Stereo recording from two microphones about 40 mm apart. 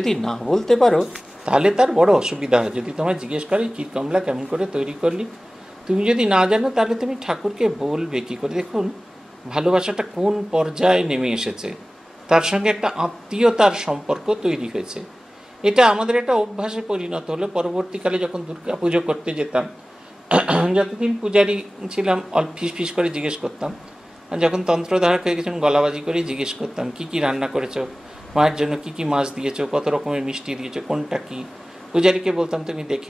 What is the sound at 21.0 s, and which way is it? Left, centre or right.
A man's voice, right.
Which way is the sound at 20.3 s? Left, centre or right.
Right.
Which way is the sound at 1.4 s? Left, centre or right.
Right.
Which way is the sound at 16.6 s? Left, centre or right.
Centre.